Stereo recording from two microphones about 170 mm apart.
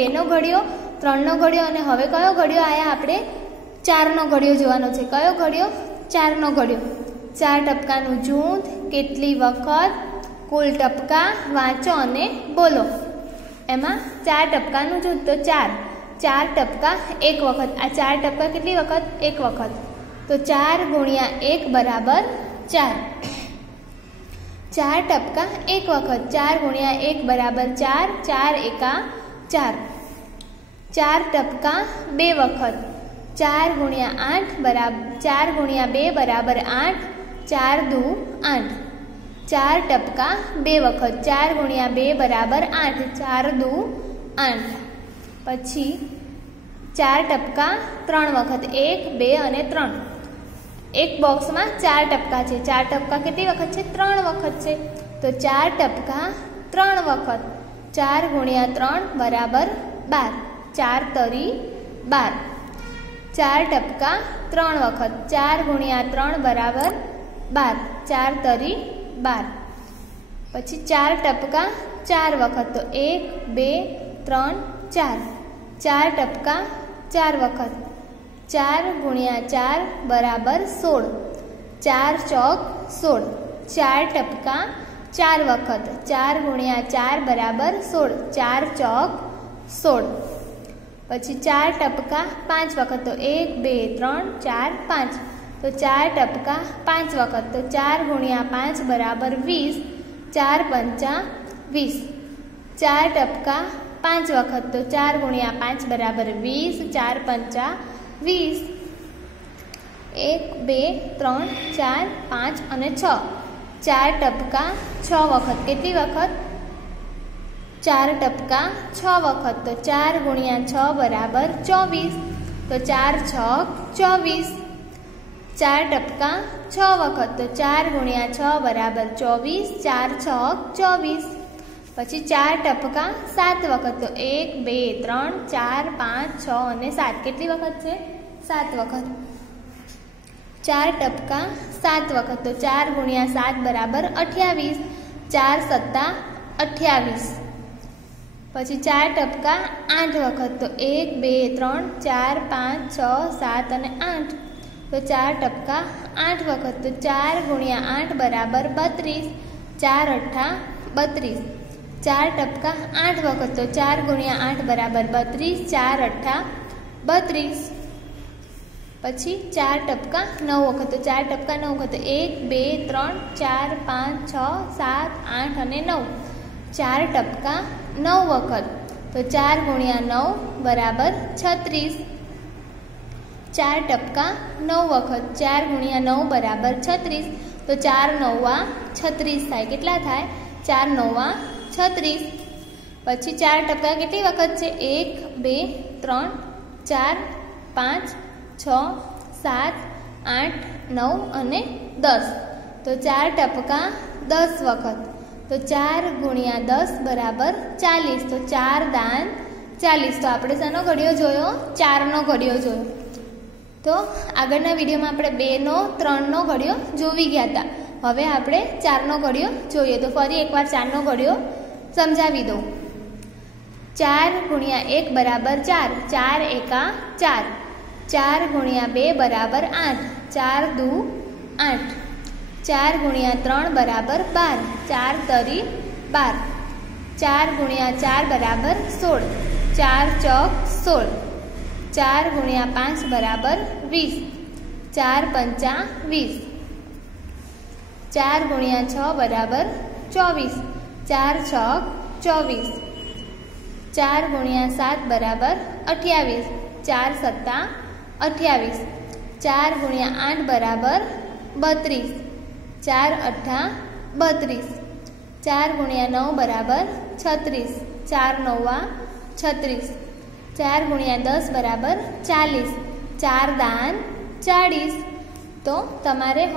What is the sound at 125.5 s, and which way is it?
A woman's voice, centre (ahead or behind).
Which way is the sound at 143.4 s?
20° right (ahead or behind).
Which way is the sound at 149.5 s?
25° right (ahead or behind).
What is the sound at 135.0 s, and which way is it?
A woman's voice, 15° right (ahead or behind).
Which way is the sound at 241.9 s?
Centre (ahead or behind).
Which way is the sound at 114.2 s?
20° right (ahead or behind).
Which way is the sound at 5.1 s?
20° right (ahead or behind).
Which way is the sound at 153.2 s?
25° right (ahead or behind).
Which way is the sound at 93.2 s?
20° right (ahead or behind).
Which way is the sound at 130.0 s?
20° right (ahead or behind).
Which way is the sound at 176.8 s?
Centre (ahead or behind).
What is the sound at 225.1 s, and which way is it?
A woman's voice, 20° right (ahead or behind).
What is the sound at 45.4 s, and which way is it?
A woman's voice, 15° right (ahead or behind).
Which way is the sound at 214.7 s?
Centre (ahead or behind).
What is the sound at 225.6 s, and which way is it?
A woman's voice, centre (ahead or behind).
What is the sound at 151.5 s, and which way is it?
A woman's voice, 20° right (ahead or behind).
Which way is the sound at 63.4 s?
20° right (ahead or behind).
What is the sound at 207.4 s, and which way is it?
Music, 25° right (ahead or behind).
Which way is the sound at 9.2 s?
20° right (ahead or behind).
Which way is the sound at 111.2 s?
15° right (ahead or behind).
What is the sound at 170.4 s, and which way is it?
A woman's voice, centre (ahead or behind).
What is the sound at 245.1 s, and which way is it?
A woman's voice, centre (ahead or behind).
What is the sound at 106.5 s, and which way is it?
A woman's voice, centre (ahead or behind).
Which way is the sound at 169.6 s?
25° right (ahead or behind).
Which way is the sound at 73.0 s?
20° right (ahead or behind).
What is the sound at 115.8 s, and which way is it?
A woman's voice, 20° right (ahead or behind).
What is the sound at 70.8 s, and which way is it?
A woman's voice, 20° right (ahead or behind).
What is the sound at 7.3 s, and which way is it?
A woman's voice, 20° right (ahead or behind).